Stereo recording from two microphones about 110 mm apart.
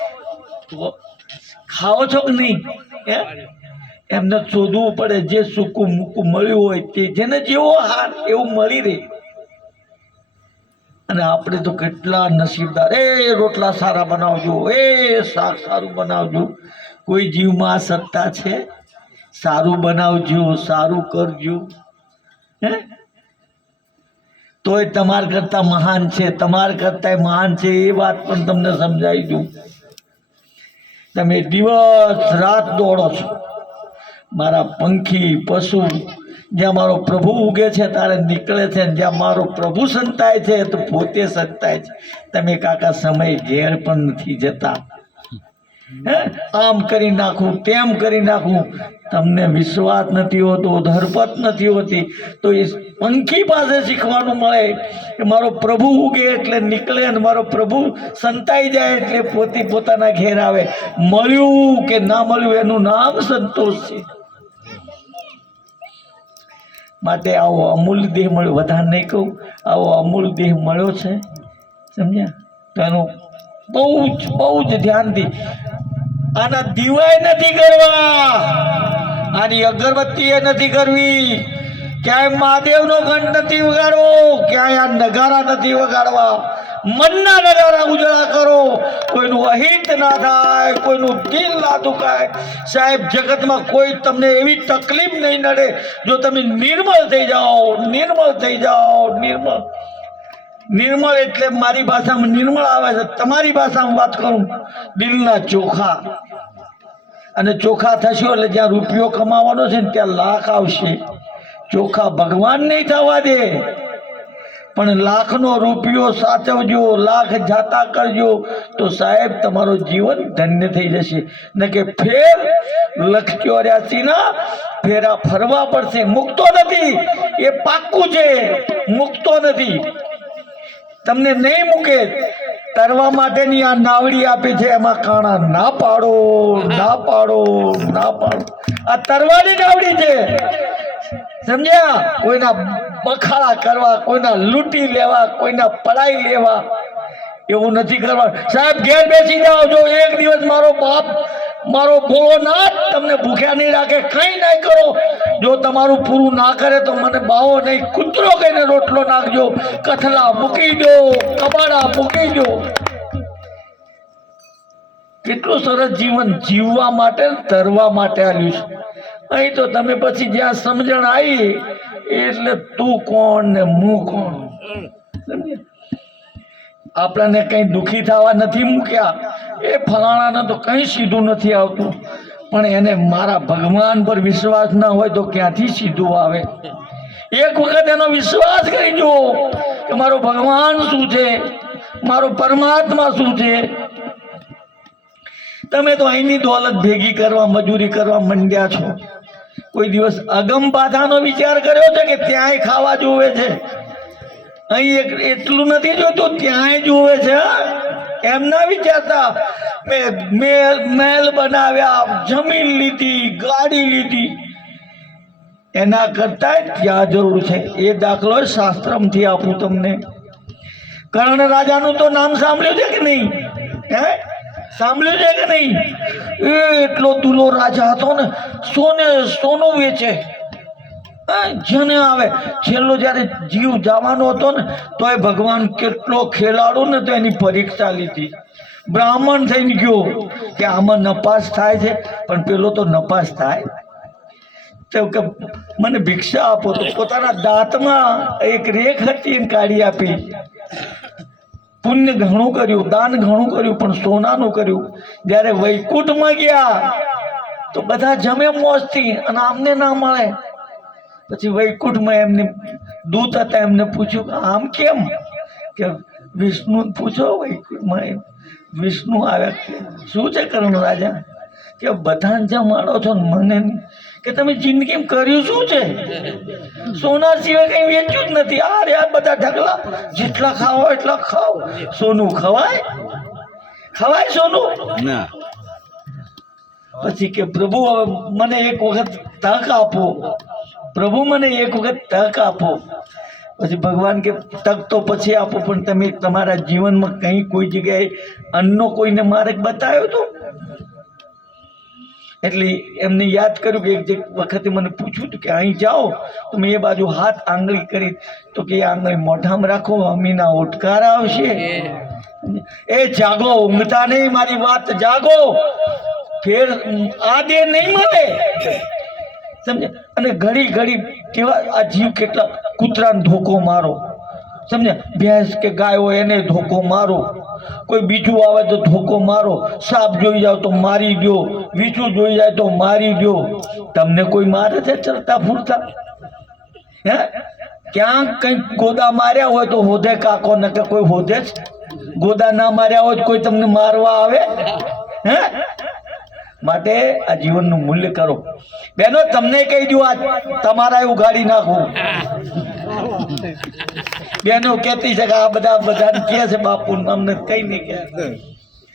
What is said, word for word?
ખાઓ છો કે નહીં? એમને શોધવું પડે, જે સૂકું મૂકું મળ્યું હોય તે, જેને જેવો હાર એવું મળી રહે. અને આપણે તો કેટલા નસીબદાર, એ રોટલા સારા બનાવજો, એ શાક સારું બનાવજો. કોઈ જીવમાં આ સત્તા છે? સારું બનાવજો, સારું કરજો. હે તોય તમારા કરતા મહાન છે, તમારા કરતા મહાન છે એ વાત પણ તમને સમજાવી દઉં. તમે દિવસ રાત દોડો છો, મારા પંખી પશુ જ્યાં મારો પ્રભુ ઉગે છે તારે નીકળે છે, જ્યાં મારો પ્રભુ સંતાય છે તો પોતે સંતાય છે. તમે કાકા સમય ઘેર પણ નથી જતા. હે આમ કરી નાખું, તેમ કરી નાખું. તમને વિશ્વાસ નથી હોતો, ધરપત નથી હોતી, તો એ પંખી પાસે શીખવાનું મળે કે મારો પ્રભુ ઉગે એટલે નીકળે, અને મારો પ્રભુ સંતાઈ જાય એટલે પોતે પોતાના ઘેર આવે. મળ્યું કે ના મળ્યું એનું નામ સંતોષ છે. માટે આવો અમૂલ્ય દેહ મળ્યો, વધારે નહીં કહું, આવો અમૂલ્ય દેહ મળ્યો છે, સમજ્યા? તો એનું બહુ જ બહુ જ ધ્યાનથી આના દીવાય નથી કરવા, આની અગરબત્તી નથી કરવી, ક્યાંય મહાદેવનો ઘંટ નથી વગાડવો, ક્યાંય આ નગારા નથી વગાડવા. મનના નગારા ઉજળા કરો, કોઈનું અહિત ના થાય, કોઈનું દિલ ના દુખાય. સાહેબ જગતમાં કોઈ તમને એવી તકલીફ નહીં નડે જો તમે નિર્મળ થઈ જાઓ, નિર્મળ થઈ જાઓ. નિર્મળ નિર્મળ એટલે મારી ભાષામાં નિર્મળ આવે છે, તમારી ભાષામાં વાત કરું, દિલના ચોખા. અને ચોખા થશો એટલે જ્યાં રૂપિયો કમાવાનો છે ને ત્યાં લાખ આવશે. ચોખા ભગવાન નહીં થવા દે, પણ લાખનો રૂપિયો સાચવજો, લાખ જાતા કરજો તો સાહેબ તમારો જીવન ધન્ય થઈ જશે. ને કે ફેર લખ ચોર્યાસી ના ફેરા ફરવા પડશે. મૂકતો નથી, એ પાક્કું છે, મૂકતો નથી. તમને નહીં મૂકે. તરવા માટેની આ નાવડી આપી છે, એમાં કાણા ના પાડો, ના પાડો, ના પાડો. આ તરવાની નાવડી છે, સમજ્યા? કોઈના બખાડા કરવા, કોઈના લૂંટી લેવા, કોઈના પડાઈ લેવા એવું નથી કરવા. સાહેબ ઘેર બેસી જાઓ. જો એક દિવસ મારો બાપ, મારો ભોળોનાથ તમને ભૂખ્યા નહીં રાખે, કંઈ નહીં કરો, જો તમારું પૂરું ના કરે તો મને બાવો નહીં, કૂતરો કહીને રોટલો નાખજો, કથલા મૂકી દો, કબાડા મૂકી દો. કેટલું સરસ જીવન જીવવા માટે, તરવા માટે આવ્યું છે. અહીં તો તમે પછી જ્યાં સમજણ આવી એટલે તું કોણ ને હું કોણ. આપણને કઈ દુઃખી થવા નથી મૂક્યા. એ ફલાણાને તો કઈ સીધું નથી આવતું, પણ એને મારા ભગવાન પર વિશ્વાસ ના હોય તો ક્યાંથી સીધું આવે? એક વખત એનો વિશ્વાસ કરી જુઓ કે મારો ભગવાન શું છે, મારો પરમાત્મા શું છે. તમે તો અહીંની દોલત ભેગી કરવા મજૂરી કરવા મંડ્યા છો. કોઈ દિવસ અગમ બાધાનો વિચાર કર્યો છે કે ત્યાંય ખાવા જોવે છે? અહીં એટલું નથી જોતું, ત્યાંય જોવે છે. એમ ના વિચારતા મેં મહેલ બનાવ્યા, જમીન લીધી, ગાડી લીધી, એના કરતા ત્યાં જરૂર છે. એ દાખલો શાસ્ત્રમાંથી આપું તમને. કર્ણ રાજાનું તો નામ સાંભળ્યું છે કે નહીં? હે, સાંભળ્યું છે કે નહીં? એ એટલો દુલો રાજા હતો ને, સોને સોનું વેચે, જેને આવે. છેલ્લો જયારે જીવ જવાનો હતો ને, તો એ ભગવાન કેટલો ખેલાડો ને તો એની પરીક્ષા લીધી. બ્રાહ્મણ થઈને ગયો કે આમાં નપાસ થાય છે, પણ પેલો તો નપાસ થાય. તો કે મને ભિક્ષા આપો. તો પોતાના દાંતમાં એક રેખ હતી એને કાઢી આપી. પુણ્ય ઘણું કર્યું, દાન ઘણું કર્યું, પણ સોનાનું કર્યું. જયારે વૈકુંઠમાં ગયા તો બધા જમે મોજથી, અને આમને ના મળે. પછી વૈકુંઠમાં એમને દૂત હતા, એમને પૂછ્યું આમ કેમ? કે વિષ્ણુ પૂછો વૈકુંઠમાં. વિષ્ણુ આવ્યા. શું છે કર્ણ રાજા? કે બધાને જમાડો છો ને મને નહીં. કે તમે જિંદગીમાં કર્યું શું છે? સોના સિવાય કઈ વેચ્યું જ નથી. આ યાર બધા ઢગલા, જેટલા ખાઓ એટલા ખાઓ. સોનું ખવાય? ખવાય સોનું? ના. પછી કે પ્રભુ હવે મને એક વખત તક આપો. પ્રભુ મને એક વખત તક આપો. પછી ભગવાન કે તક તો પછી આપો, પણ તમે તમારા જીવનમાં કઈ કોઈ જગ્યાએ અન્નનો કોઈને માર્ગ બતાવ્યો તો? એટલે એમને યાદ કર્યું કે એક વખતે મને પૂછ્યું હતું કે અહીં જાઓ તો મેં એ બાજુ હાથ આંગળી કરી, તો કે એ આંગળી મોઢામાં રાખો, અમીના ઓટકાર આવશે. એ જાગો, ઊંઘતા નહીં, મારી વાત જાગો. ફેર આ દે નહીં મળે, સમજે. અને ઘડી ઘડી કેવા આ જીવ કેટલા કૂતરાને ધોકો મારો, સમજે. ભેંસ કે ગાય હોય એને ધોકો મારો, કોઈ બીજું આવે તો ધોકો મારો, સાપ જોઈ જાવ તો મારી દો, વીછું જોઈ જાય તો મારી દો. તમને કોઈ મારે છે ચરતા ફૂરતા? હે, ક્યાંક કંઈક ગોદા માર્યા હોય તો હોદે કાકો, ન કે કોઈ હોદે જ. ગોદા ના માર્યા હોય તો કોઈ તમને મારવા આવે? હે, માટે આ જીવનનું મૂલ્ય કરો. બેનો તમને કહી દઉં, આ તમારા ઉઘાડી નાખવું. બેનો કહેતી છે કે આ બધા બધાને કહે છે બાપુ, અમને કઈ નહીં કહે.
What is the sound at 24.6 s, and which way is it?
Speech, 45° right (ahead or behind).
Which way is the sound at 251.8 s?
45° right (ahead or behind).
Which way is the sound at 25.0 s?
30° right (ahead or behind).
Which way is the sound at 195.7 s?
40° right (ahead or behind).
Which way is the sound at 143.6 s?
40° right (ahead or behind).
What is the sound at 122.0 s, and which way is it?
A man's voice, 40° right (ahead or behind).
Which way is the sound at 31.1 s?
45° right (ahead or behind).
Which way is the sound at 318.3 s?
50° right (ahead or behind).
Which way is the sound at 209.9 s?
30° right (ahead or behind).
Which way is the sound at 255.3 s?
45° right (ahead or behind).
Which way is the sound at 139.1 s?
35° right (ahead or behind).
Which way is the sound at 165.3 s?
35° right (ahead or behind).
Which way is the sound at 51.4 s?
40° right (ahead or behind).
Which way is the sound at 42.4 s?
50° right (ahead or behind).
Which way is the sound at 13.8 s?
35° right (ahead or behind).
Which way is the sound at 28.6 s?
45° right (ahead or behind).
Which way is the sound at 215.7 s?
35° right (ahead or behind).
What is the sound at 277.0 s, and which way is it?
Speech, 40° right (ahead or behind).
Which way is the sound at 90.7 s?
25° right (ahead or behind).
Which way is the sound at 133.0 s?
25° right (ahead or behind).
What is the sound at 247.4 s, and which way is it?
A man's voice, 45° right (ahead or behind).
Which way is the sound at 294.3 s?
30° right (ahead or behind).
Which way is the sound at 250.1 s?
40° right (ahead or behind).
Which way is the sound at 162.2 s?
40° right (ahead or behind).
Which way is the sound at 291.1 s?
45° right (ahead or behind).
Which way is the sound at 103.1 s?
35° right (ahead or behind).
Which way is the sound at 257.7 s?
50° right (ahead or behind).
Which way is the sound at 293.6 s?
35° right (ahead or behind).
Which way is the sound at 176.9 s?
30° right (ahead or behind).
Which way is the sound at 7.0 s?
45° right (ahead or behind).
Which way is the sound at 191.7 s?
35° right (ahead or behind).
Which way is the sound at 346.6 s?
30° right (ahead or behind).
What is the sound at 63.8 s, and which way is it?
Speech, 30° right (ahead or behind).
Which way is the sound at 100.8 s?
40° right (ahead or behind).